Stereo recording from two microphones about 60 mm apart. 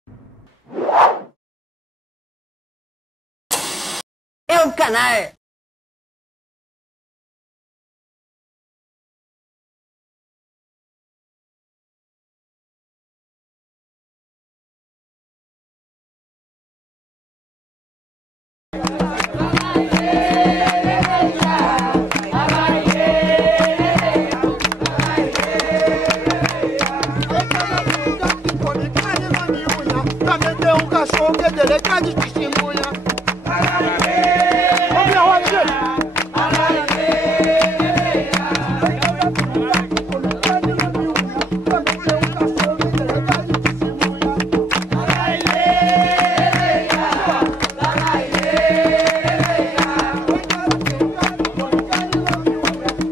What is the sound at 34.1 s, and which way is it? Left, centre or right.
Music, right.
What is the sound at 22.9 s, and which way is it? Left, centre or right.
Music, right.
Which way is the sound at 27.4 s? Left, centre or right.
Right.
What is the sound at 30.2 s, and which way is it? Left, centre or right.
Music, centre.